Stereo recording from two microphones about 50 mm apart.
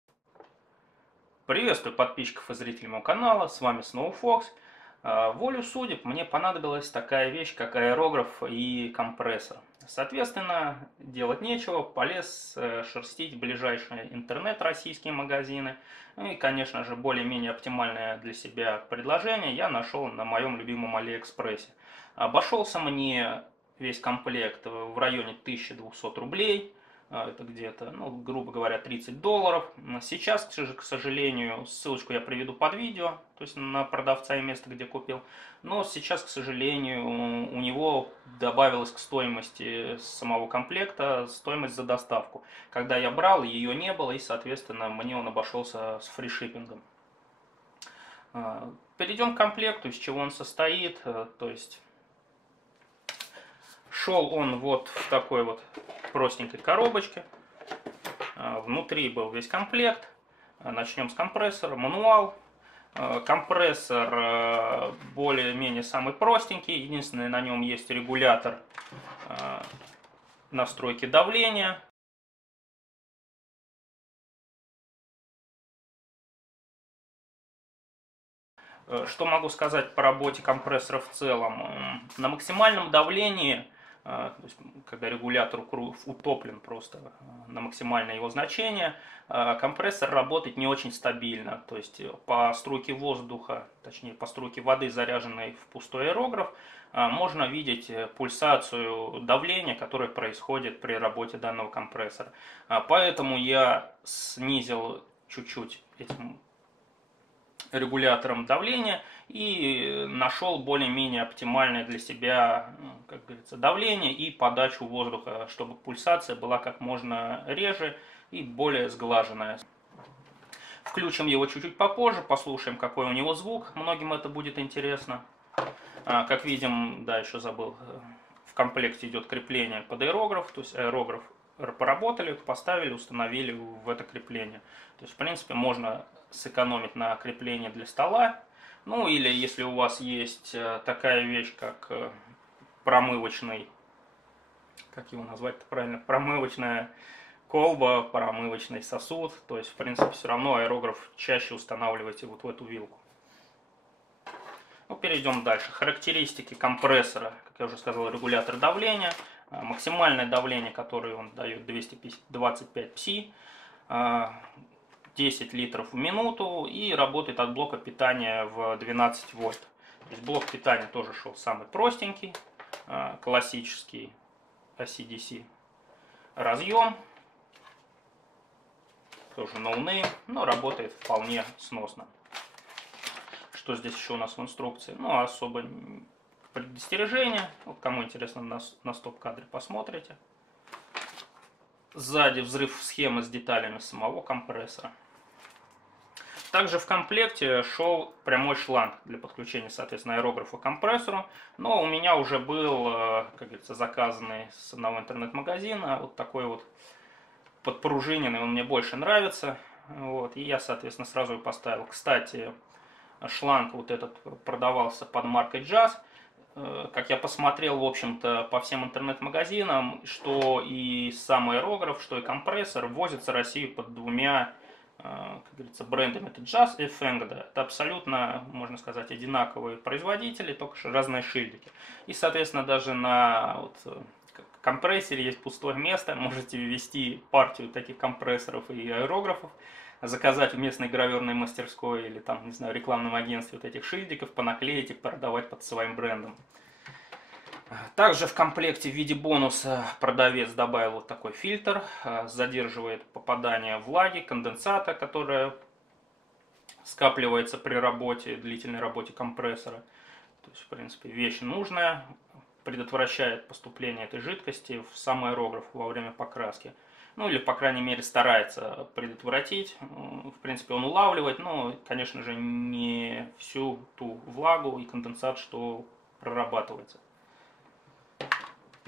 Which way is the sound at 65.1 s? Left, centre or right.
Right.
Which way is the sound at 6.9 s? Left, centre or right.
Right.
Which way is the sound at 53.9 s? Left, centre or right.
Right.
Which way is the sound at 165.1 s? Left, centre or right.
Right.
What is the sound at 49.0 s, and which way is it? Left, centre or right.
Speech, right.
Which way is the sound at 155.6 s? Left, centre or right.
Right.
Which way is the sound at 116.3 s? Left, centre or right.
Right.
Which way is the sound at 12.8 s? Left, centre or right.
Right.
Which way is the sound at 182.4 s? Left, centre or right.
Centre.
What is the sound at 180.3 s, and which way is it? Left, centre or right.
Speech, right.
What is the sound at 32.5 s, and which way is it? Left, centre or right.
Speech, right.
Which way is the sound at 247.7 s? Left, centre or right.
Right.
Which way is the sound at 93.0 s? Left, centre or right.
Right.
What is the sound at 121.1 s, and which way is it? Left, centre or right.
Speech, right.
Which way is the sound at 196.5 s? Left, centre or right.
Right.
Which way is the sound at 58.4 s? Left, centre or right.
Right.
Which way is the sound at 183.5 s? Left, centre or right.
Right.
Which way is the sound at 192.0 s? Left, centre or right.
Right.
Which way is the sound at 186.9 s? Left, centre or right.
Right.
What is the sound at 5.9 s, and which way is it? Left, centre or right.
Speech, right.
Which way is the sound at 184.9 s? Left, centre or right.
Right.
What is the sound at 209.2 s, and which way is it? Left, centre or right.
Speech, right.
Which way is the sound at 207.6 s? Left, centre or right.
Right.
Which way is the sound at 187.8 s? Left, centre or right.
Right.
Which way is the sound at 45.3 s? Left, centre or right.
Right.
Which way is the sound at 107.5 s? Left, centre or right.
Right.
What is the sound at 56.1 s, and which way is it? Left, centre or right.
Speech, right.